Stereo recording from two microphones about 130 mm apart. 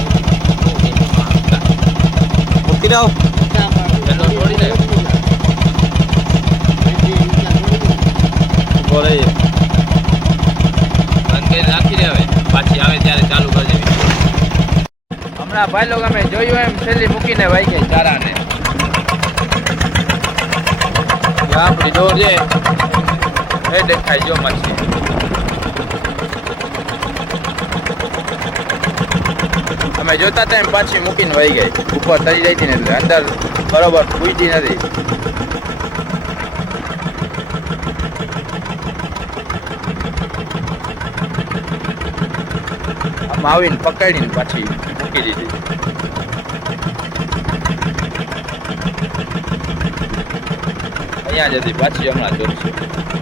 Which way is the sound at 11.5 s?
5° left (ahead or behind).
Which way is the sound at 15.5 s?
10° left (ahead or behind).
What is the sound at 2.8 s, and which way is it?
Vehicle, 30° left (ahead or behind).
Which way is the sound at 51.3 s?
30° left (ahead or behind).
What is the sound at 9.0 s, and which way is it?
Speech, 35° left (ahead or behind).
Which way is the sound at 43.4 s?
25° left (ahead or behind).